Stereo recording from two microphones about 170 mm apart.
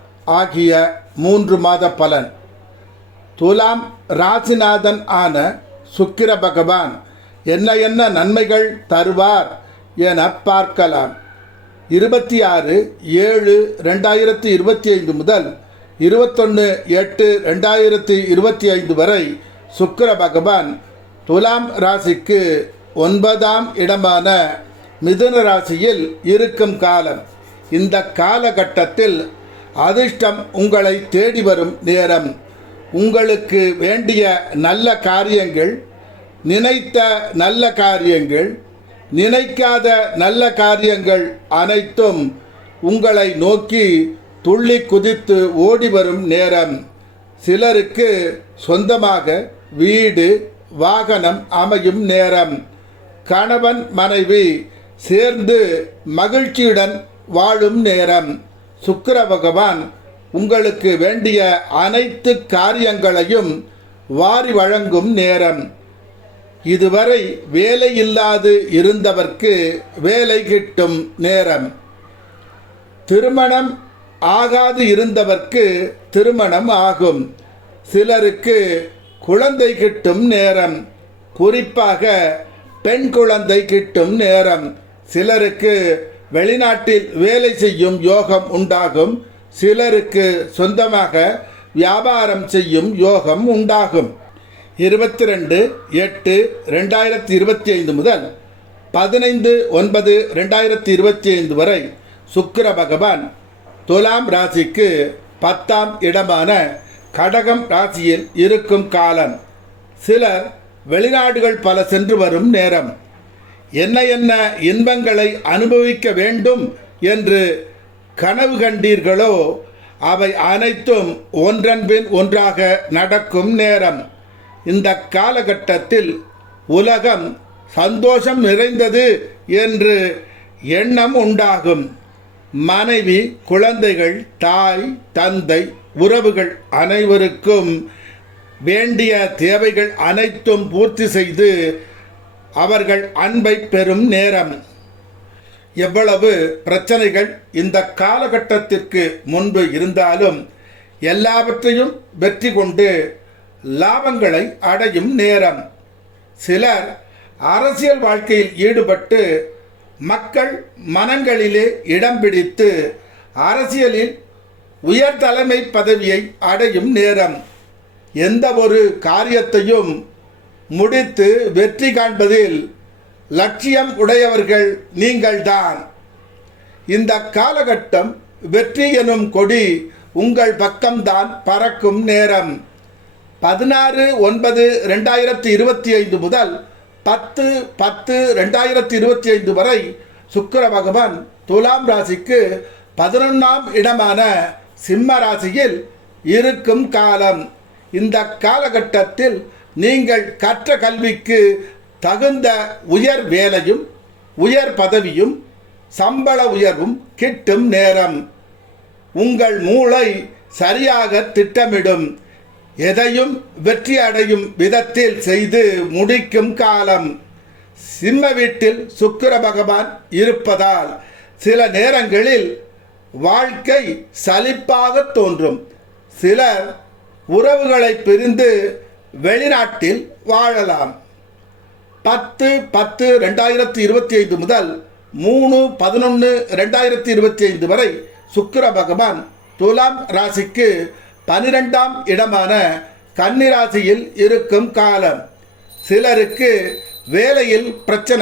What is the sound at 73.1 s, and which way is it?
A man's voice, 40° left (ahead or behind).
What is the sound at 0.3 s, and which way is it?
A man's voice, 30° left (ahead or behind).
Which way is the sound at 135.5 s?
45° left (ahead or behind).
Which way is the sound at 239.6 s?
55° left (ahead or behind).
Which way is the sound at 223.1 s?
55° left (ahead or behind).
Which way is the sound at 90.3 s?
40° left (ahead or behind).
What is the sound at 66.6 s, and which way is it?
A man's voice, 35° left (ahead or behind).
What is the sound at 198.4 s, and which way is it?
A man's voice, 55° left (ahead or behind).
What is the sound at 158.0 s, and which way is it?
Speech, 70° left (ahead or behind).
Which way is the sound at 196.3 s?
65° left (ahead or behind).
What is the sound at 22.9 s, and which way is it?
A man's voice, 30° left (ahead or behind).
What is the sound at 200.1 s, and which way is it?
A man's voice, 55° left (ahead or behind).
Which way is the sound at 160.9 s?
70° left (ahead or behind).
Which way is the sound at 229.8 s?
55° left (ahead or behind).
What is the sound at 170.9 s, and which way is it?
A man's voice, 50° left (ahead or behind).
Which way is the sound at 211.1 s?
50° left (ahead or behind).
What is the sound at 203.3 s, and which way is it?
A man's voice, 55° left (ahead or behind).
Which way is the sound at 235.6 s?
60° left (ahead or behind).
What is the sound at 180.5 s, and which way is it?
A man's voice, 50° left (ahead or behind).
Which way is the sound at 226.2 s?
55° left (ahead or behind).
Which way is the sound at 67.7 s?
35° left (ahead or behind).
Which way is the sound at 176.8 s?
50° left (ahead or behind).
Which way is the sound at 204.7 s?
50° left (ahead or behind).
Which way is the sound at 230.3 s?
55° left (ahead or behind).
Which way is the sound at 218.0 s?
55° left (ahead or behind).